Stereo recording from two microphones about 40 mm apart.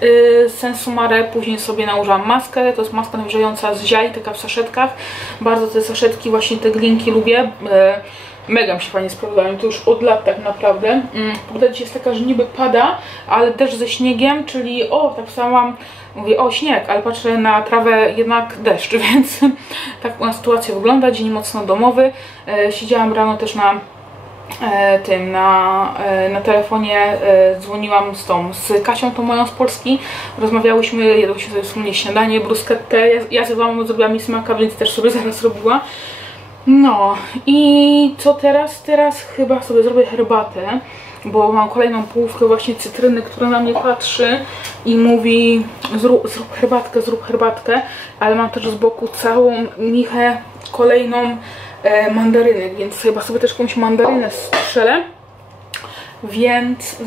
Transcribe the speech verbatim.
Yy, sensu mare, później sobie nałożyłam maskę, to jest maska nawilżająca z ziai, taka w saszetkach. Bardzo te saszetki, właśnie te glinki lubię. Yy, mega mi się fajnie sprawdzają, to już od lat tak naprawdę. Yy, pogoda dzisiaj jest taka, że niby pada, ale deszcz ze śniegiem, czyli o, tak wstałam, mówię o śnieg, ale patrzę na trawę, jednak deszcz, więc tak u nas sytuacja wygląda, dzień mocno domowy. Yy, siedziałam rano też na tym, na, na telefonie, dzwoniłam z tą, z Kasią, tą moją z Polski, rozmawiałyśmy, jadłyśmy sobie wspólnie śniadanie, bruschettę, ja, ja sobie wam zrobiła mi smaka, więc też sobie zaraz robiła. No i co teraz? Teraz chyba sobie zrobię herbatę, bo mam kolejną połówkę właśnie cytryny, która na mnie patrzy i mówi zrób, zrób herbatkę, zrób herbatkę, ale mam też z boku całą michę kolejną mandarynek, więc chyba sobie też jakąś mandarynę strzelę, więc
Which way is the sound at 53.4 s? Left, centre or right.
Left.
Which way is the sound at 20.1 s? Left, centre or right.
Left.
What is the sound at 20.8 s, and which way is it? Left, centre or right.
Speech, centre.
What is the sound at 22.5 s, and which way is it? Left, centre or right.
Speech, centre.